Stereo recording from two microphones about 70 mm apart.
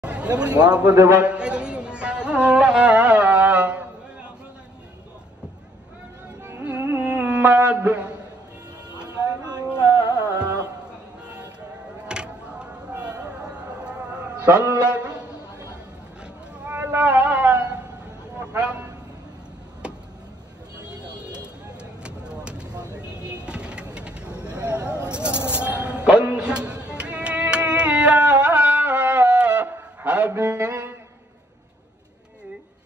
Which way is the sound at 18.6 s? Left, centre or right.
Centre.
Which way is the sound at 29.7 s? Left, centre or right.
Right.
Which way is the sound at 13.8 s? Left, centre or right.
Centre.